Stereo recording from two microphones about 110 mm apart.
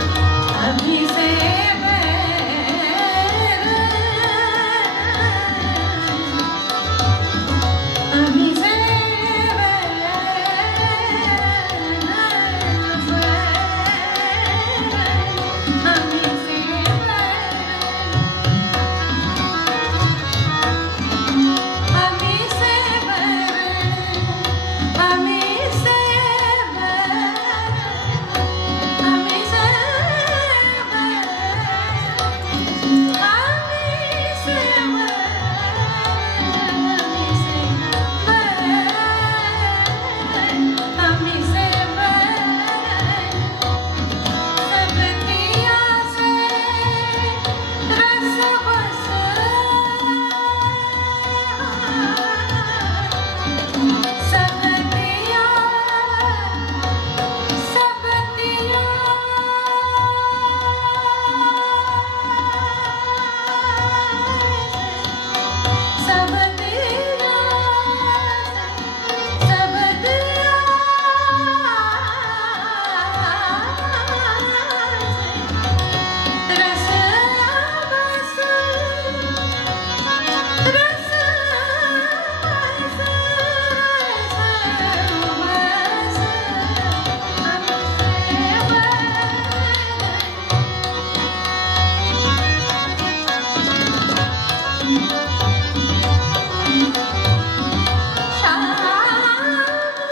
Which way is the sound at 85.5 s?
25° left (ahead or behind).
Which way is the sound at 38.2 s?
30° left (ahead or behind).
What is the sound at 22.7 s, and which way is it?
Music, 30° left (ahead or behind).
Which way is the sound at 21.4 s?
30° left (ahead or behind).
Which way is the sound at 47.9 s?
30° left (ahead or behind).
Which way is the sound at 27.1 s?
30° left (ahead or behind).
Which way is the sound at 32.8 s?
30° left (ahead or behind).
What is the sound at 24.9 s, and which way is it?
Music, 30° left (ahead or behind).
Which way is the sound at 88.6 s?
30° left (ahead or behind).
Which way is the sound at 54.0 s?
30° left (ahead or behind).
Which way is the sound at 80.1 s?
30° left (ahead or behind).